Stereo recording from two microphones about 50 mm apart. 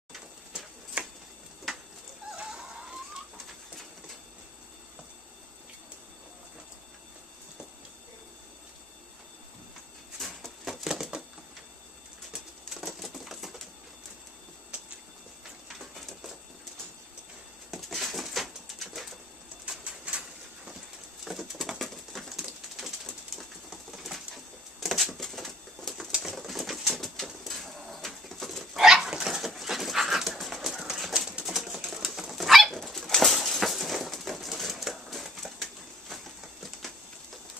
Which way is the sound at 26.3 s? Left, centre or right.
Centre.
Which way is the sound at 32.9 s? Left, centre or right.
Centre.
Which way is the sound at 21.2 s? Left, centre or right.
Centre.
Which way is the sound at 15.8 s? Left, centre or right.
Centre.